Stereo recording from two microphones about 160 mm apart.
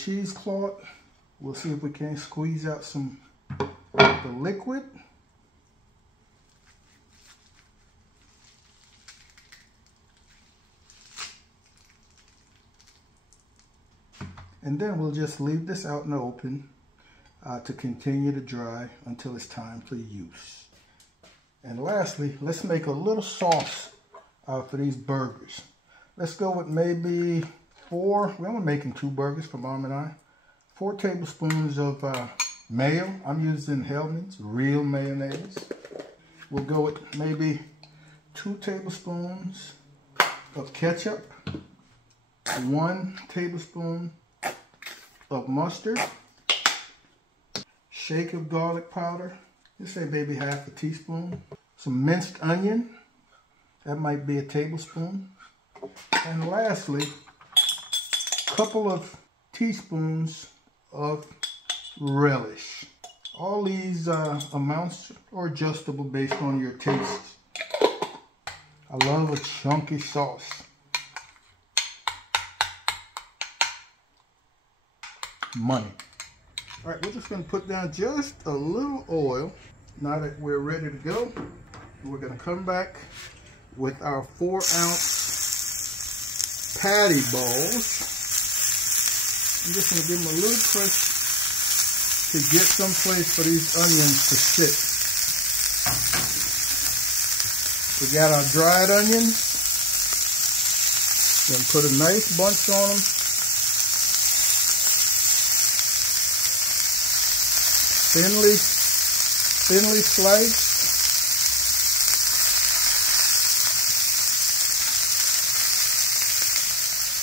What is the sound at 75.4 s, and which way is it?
Speech, 15° right (ahead or behind).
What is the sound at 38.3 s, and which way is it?
Speech, 25° right (ahead or behind).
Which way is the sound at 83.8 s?
20° left (ahead or behind).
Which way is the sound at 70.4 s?
10° right (ahead or behind).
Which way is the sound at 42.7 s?
25° right (ahead or behind).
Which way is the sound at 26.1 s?
15° right (ahead or behind).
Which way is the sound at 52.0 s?
20° right (ahead or behind).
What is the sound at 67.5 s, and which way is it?
Typing, 10° right (ahead or behind).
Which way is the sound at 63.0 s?
20° right (ahead or behind).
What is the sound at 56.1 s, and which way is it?
Speech, 15° right (ahead or behind).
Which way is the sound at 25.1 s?
30° right (ahead or behind).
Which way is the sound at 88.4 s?
Centre (ahead or behind).